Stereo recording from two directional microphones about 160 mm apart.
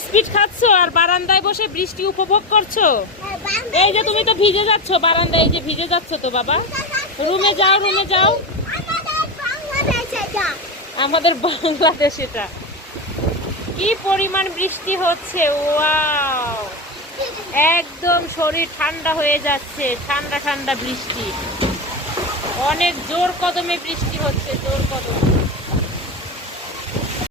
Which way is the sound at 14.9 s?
15° left (ahead or behind).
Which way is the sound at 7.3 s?
35° left (ahead or behind).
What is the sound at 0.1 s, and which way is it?
Speech, 45° left (ahead or behind).